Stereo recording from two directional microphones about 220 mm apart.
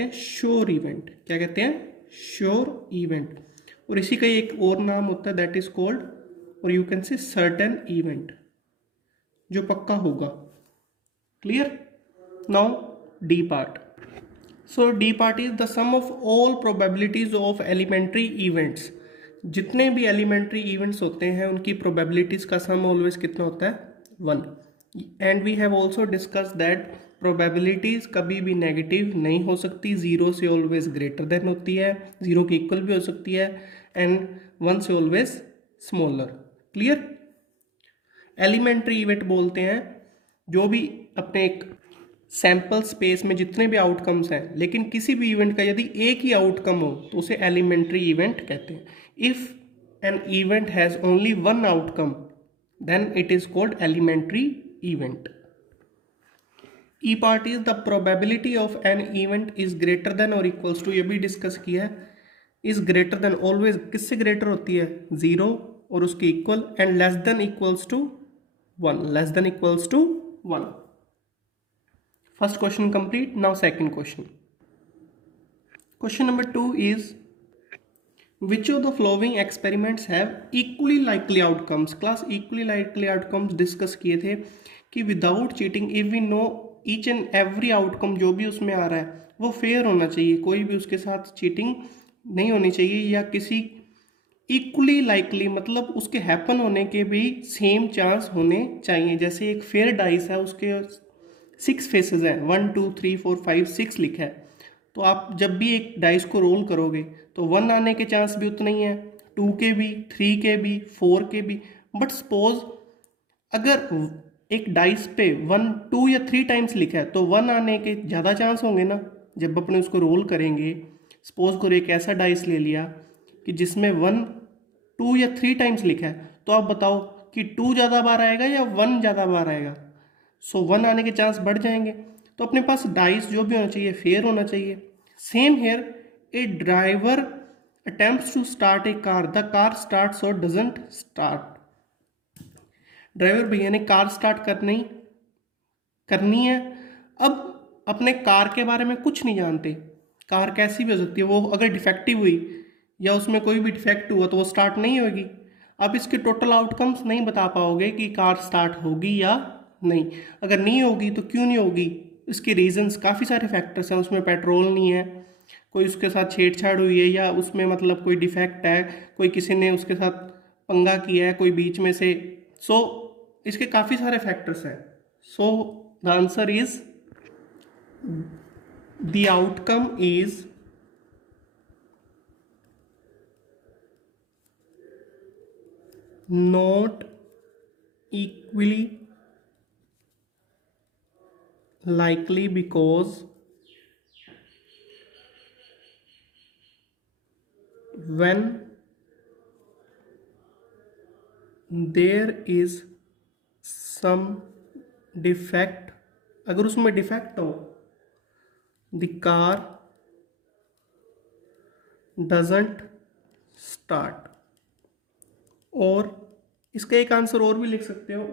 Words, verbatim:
हैं sure event. क्या कहते हैं? Sure event. और इसी का एक और नाम होता है दैट इज कॉल्ड, और you can say certain event, जो पक्का होगा। Clear? Now D part. So D part is the some of all probabilities of elementary events. जितने भी एलिमेंट्री इवेंट्स होते हैं उनकी प्रोबेबिलिटीज का सम ऑलवेज कितना होता है? One. And we have also discuss that probabilities कभी भी नेगेटिव नहीं हो सकती, जीरो से ऑलवेज ग्रेटर देन होती है, जीरो के इक्वल भी हो सकती है, एंड वन से always smaller. Clear? Elementary event बोलते हैं जो भी अपने एक सैंपल स्पेस में जितने भी आउटकम्स हैं, लेकिन किसी भी इवेंट का यदि एक ही आउटकम हो तो उसे एलिमेंट्री इवेंट कहते हैं। If an event has only one outcome then it is called elementary event. E part is the probability of an event is greater than और इक्वल्स टू, ये भी डिस्कस किया है। इज ग्रेटर देन ऑलवेज किससे greater होती है? Zero और उसके equal, and less than equals to one, less than equals to one. First question complete. Now second question. Question number two is, which of the following experiments have equally likely outcomes? Class equally likely outcomes discuss किए थे कि without cheating if we know each and every outcome जो भी उसमें आ रहा है वो fair होना चाहिए, कोई भी उसके साथ cheating नहीं होनी चाहिए, या किसी equally likely मतलब उसके happen होने के भी same chance होने चाहिए। जैसे एक fair dice है, उसके सिक्स फेसेस हैं, one two three four five six लिखा है, तो आप जब भी एक डाइस को रोल करोगे तो वन आने के चांस भी उतना ही है, टू के भी, थ्री के भी, फोर के भी। बट सपोज अगर एक डाइस पे वन टू या थ्री टाइम्स लिखा है तो वन आने के ज़्यादा चांस होंगे ना जब अपने उसको रोल करेंगे। सपोज करो एक ऐसा डाइस ले लिया कि जिसमें वन टू या थ्री टाइम्स लिखा है, तो आप बताओ कि टू ज़्यादा बार आएगा या वन ज़्यादा बार आएगा? सो so, वन आने के चांस बढ़ जाएंगे। तो अपने पास डाइस जो भी होना चाहिए फेयर होना चाहिए। Same here, A driver attempts to start A car, the car starts और डजंट स्टार्ट। ड्राइवर भैया ने कार स्टार्ट करनी करनी है। अब अपने कार के बारे में कुछ नहीं जानते, कार कैसी भी हो सकती है, वो अगर डिफेक्टिव हुई या उसमें कोई भी डिफेक्ट हुआ तो वो स्टार्ट नहीं होगी। आप इसके टोटल आउटकम्स नहीं बता पाओगे कि कार स्टार्ट होगी या नहीं। अगर नहीं होगी तो क्यों नहीं होगी, इसके रीजंस काफ़ी सारे फैक्टर्स हैं। उसमें पेट्रोल नहीं है, कोई उसके साथ छेड़छाड़ हुई है, या उसमें मतलब कोई डिफेक्ट है, कोई किसी ने उसके साथ पंगा किया है कोई बीच में से। सो so, इसके काफ़ी सारे फैक्टर्स हैं। So the answer is the outcome is not equally likely because when there is some defect, अगर उसमें डिफेक्ट हो, the car doesn't start। और इसका एक आंसर और भी लिख सकते हो,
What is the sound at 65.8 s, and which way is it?
Speech, 55° left (ahead or behind).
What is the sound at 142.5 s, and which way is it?
Speech, 50° left (ahead or behind).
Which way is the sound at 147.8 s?
40° left (ahead or behind).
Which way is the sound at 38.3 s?
55° left (ahead or behind).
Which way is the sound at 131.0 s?
40° left (ahead or behind).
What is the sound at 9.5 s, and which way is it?
Speech, 45° left (ahead or behind).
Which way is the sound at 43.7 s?
45° left (ahead or behind).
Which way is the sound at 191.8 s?
60° left (ahead or behind).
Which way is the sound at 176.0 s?
35° left (ahead or behind).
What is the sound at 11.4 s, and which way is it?
A man's voice, 40° left (ahead or behind).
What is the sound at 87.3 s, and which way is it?
A woman's voice, 40° left (ahead or behind).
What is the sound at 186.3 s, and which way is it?
Speech, 60° left (ahead or behind).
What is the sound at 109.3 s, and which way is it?
A man's voice, 40° left (ahead or behind).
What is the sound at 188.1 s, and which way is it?
Speech, 60° left (ahead or behind).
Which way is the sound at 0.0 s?
45° left (ahead or behind).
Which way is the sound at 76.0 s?
40° left (ahead or behind).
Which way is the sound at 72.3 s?
40° left (ahead or behind).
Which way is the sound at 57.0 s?
35° left (ahead or behind).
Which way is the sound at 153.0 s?
45° left (ahead or behind).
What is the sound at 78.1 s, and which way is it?
Speech, 45° left (ahead or behind).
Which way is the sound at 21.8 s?
50° left (ahead or behind).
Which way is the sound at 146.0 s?
45° left (ahead or behind).